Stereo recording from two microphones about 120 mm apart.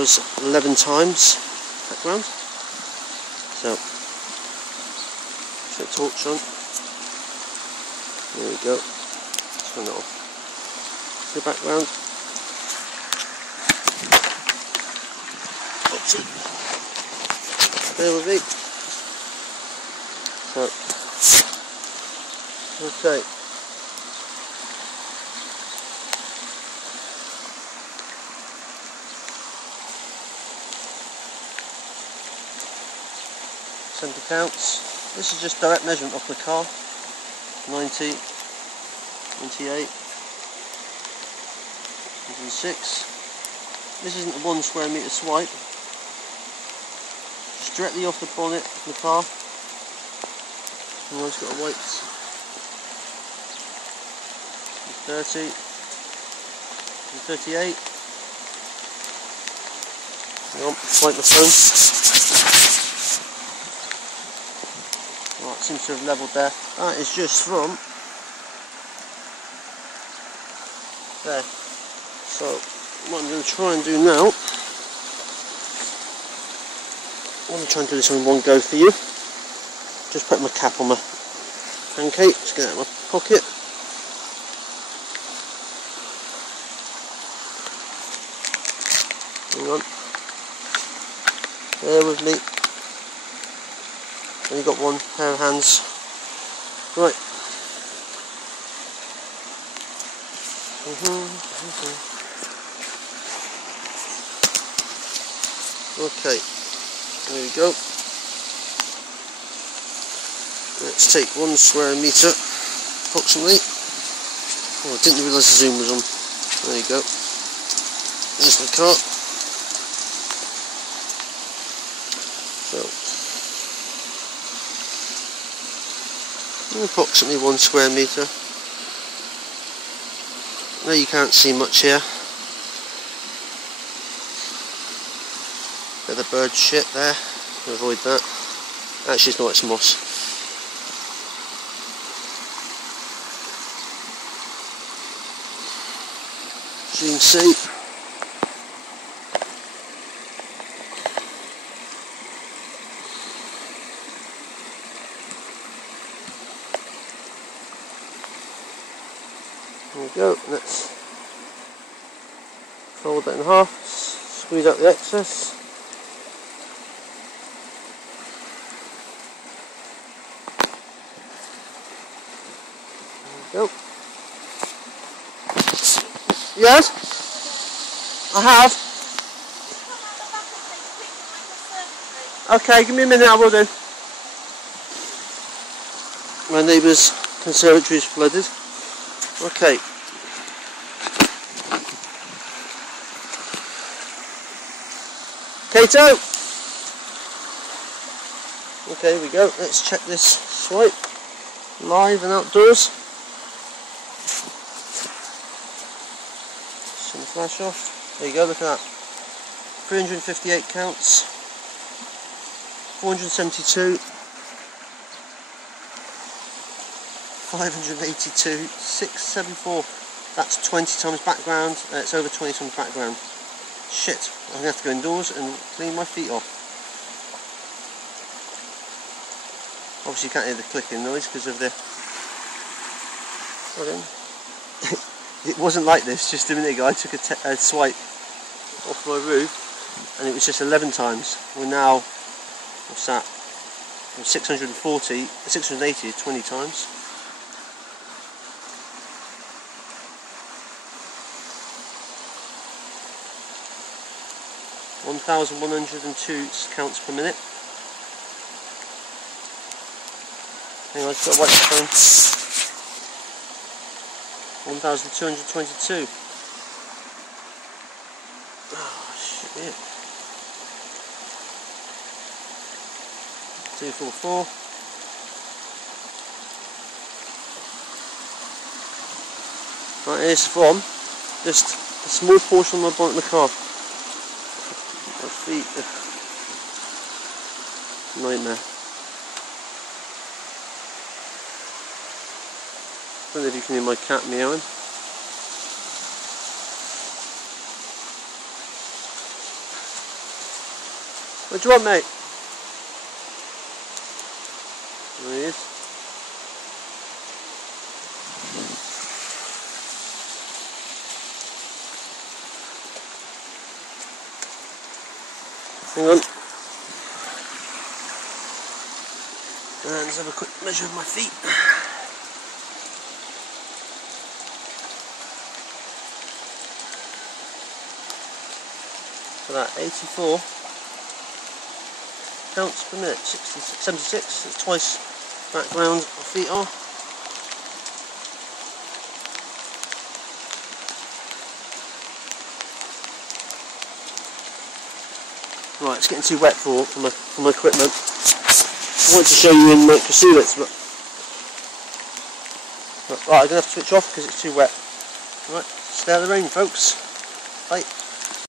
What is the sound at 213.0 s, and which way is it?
Speech, centre (ahead or behind).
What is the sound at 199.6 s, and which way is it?
Speech, centre (ahead or behind).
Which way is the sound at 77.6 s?
35° right (ahead or behind).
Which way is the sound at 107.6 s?
5° right (ahead or behind).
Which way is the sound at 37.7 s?
Centre (ahead or behind).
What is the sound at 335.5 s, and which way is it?
Speech, 5° right (ahead or behind).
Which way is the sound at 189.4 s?
5° right (ahead or behind).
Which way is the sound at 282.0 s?
Centre (ahead or behind).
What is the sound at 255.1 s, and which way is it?
Speech, 5° right (ahead or behind).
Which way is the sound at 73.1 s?
Centre (ahead or behind).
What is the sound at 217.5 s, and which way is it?
Speech, centre (ahead or behind).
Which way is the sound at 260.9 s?
Centre (ahead or behind).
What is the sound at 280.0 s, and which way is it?
Speech, 5° right (ahead or behind).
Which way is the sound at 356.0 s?
Centre (ahead or behind).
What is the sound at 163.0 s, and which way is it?
Insect, centre (ahead or behind).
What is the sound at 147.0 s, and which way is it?
Speech, centre (ahead or behind).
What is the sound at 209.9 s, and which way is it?
Speech, centre (ahead or behind).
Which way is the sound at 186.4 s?
Centre (ahead or behind).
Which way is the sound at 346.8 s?
5° right (ahead or behind).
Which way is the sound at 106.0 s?
Centre (ahead or behind).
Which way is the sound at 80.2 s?
25° right (ahead or behind).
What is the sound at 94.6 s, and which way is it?
Speech, 5° right (ahead or behind).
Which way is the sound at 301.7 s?
5° right (ahead or behind).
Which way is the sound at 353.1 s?
5° right (ahead or behind).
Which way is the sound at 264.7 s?
5° right (ahead or behind).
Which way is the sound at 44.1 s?
Centre (ahead or behind).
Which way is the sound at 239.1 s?
Centre (ahead or behind).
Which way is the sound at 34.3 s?
Centre (ahead or behind).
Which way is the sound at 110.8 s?
Centre (ahead or behind).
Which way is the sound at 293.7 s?
5° right (ahead or behind).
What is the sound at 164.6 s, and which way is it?
Speech, 30° left (ahead or behind).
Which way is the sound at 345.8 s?
5° right (ahead or behind).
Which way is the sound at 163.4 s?
15° left (ahead or behind).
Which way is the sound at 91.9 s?
5° right (ahead or behind).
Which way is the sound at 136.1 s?
Centre (ahead or behind).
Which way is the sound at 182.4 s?
5° right (ahead or behind).